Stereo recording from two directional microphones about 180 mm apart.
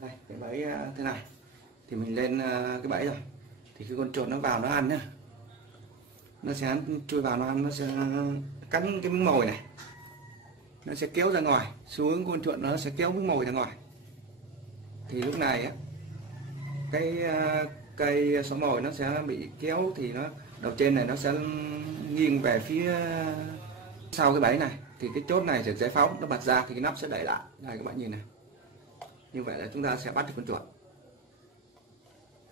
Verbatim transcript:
Đây, cái bẫy thế này thì mình lên cái bẫy rồi thì khi con chuột nó vào nó ăn nhá, nó sẽ chui vào nó ăn, nó sẽ cắn cái miếng mồi này, nó sẽ kéo ra ngoài, xuống con chuột nó sẽ kéo miếng mồi ra ngoài. Thì lúc này á, cái cây sổ mồi nó sẽ bị kéo thì nó đầu trên này nó sẽ nghiêng về phía sau cái bẫy này, thì cái chốt này sẽ giải phóng, nó bật ra thì cái nắp sẽ đẩy lại. Đây các bạn nhìn này, như vậy là chúng ta sẽ bắt được con chuột.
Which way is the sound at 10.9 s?
70° right (ahead or behind).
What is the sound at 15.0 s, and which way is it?
A man's voice, 65° right (ahead or behind).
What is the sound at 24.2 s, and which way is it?
Speech, 65° right (ahead or behind).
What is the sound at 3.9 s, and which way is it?
A man's voice, 55° right (ahead or behind).